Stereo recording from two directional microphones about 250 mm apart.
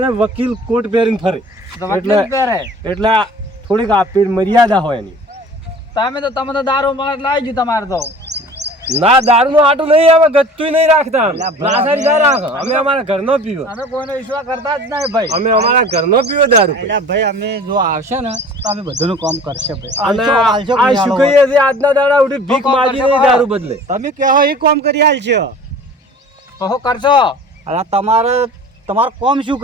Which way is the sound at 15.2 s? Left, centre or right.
Right.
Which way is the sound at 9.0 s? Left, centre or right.
Right.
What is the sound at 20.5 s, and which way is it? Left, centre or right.
A man's voice, centre.